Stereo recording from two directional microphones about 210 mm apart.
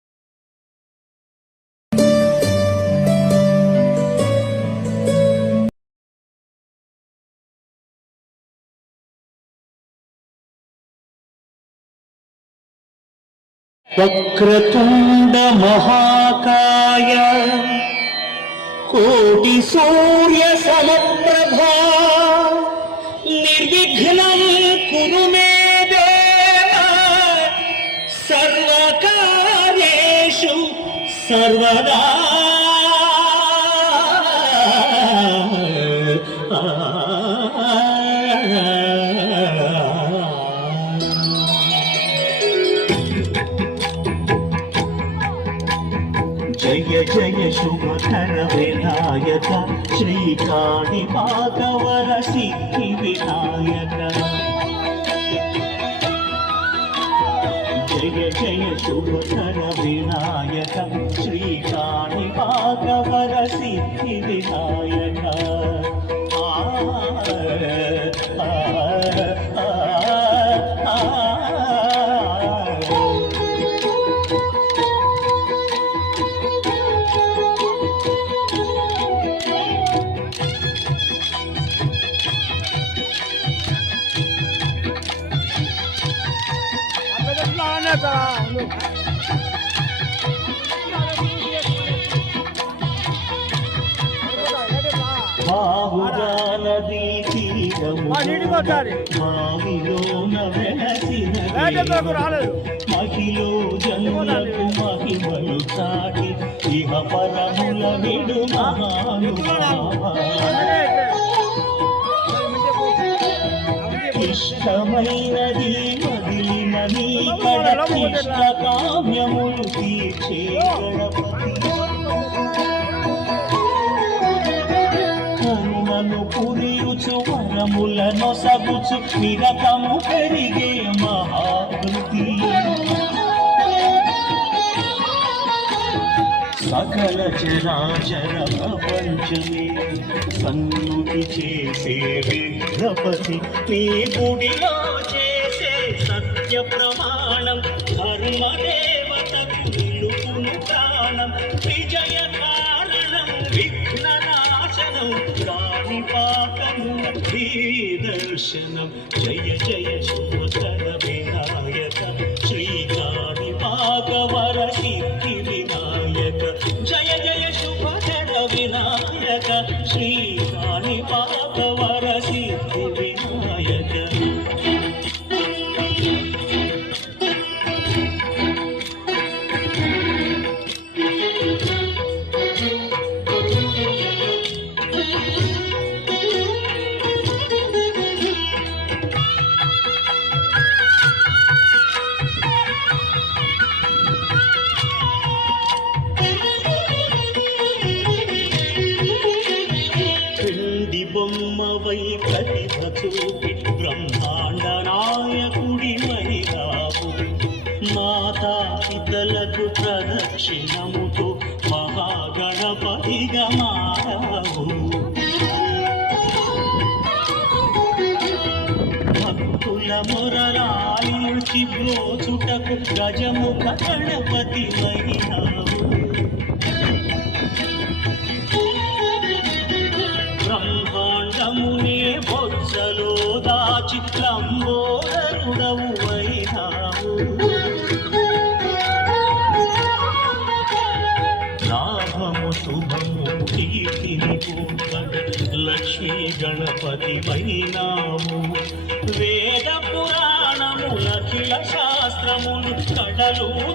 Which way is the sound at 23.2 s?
40° right (ahead or behind).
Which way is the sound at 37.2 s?
25° right (ahead or behind).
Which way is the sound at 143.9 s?
5° left (ahead or behind).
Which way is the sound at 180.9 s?
35° left (ahead or behind).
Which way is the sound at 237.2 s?
15° left (ahead or behind).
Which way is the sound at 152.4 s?
40° left (ahead or behind).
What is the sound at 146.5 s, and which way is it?
Music, 15° left (ahead or behind).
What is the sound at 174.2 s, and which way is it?
Music, 35° left (ahead or behind).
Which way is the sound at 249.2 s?
30° left (ahead or behind).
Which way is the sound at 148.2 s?
35° left (ahead or behind).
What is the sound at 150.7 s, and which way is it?
Music, 40° left (ahead or behind).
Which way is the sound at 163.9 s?
25° left (ahead or behind).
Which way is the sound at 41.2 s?
45° right (ahead or behind).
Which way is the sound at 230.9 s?
30° left (ahead or behind).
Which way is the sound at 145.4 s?
Centre (ahead or behind).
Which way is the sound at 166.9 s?
25° left (ahead or behind).